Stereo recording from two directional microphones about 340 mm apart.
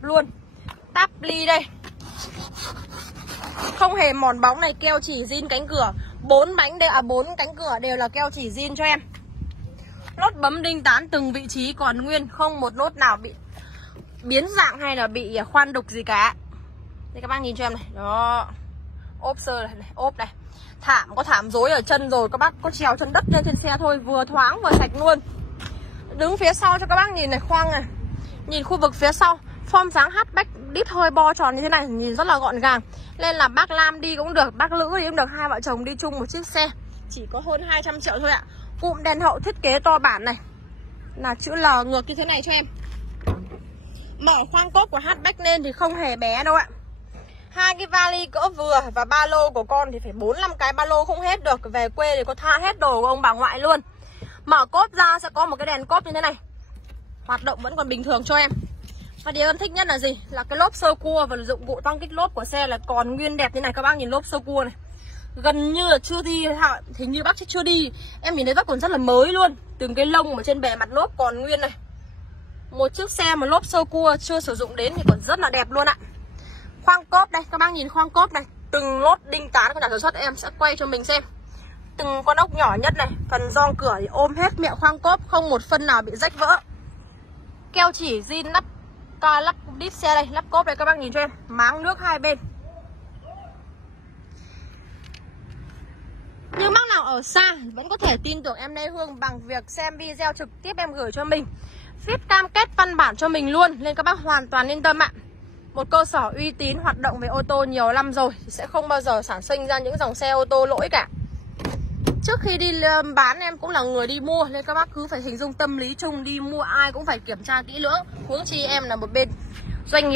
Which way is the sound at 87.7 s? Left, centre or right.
Centre.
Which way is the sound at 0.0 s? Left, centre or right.
Centre.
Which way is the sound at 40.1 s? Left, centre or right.
Centre.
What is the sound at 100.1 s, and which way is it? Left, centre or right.
Speech, centre.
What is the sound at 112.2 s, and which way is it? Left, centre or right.
A woman's voice, centre.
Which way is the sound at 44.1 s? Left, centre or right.
Right.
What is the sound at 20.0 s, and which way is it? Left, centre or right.
A woman's voice, centre.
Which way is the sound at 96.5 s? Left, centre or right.
Centre.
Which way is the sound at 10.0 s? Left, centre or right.
Centre.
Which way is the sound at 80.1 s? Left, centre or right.
Centre.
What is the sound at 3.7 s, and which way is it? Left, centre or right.
A woman's voice, centre.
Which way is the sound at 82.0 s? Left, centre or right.
Centre.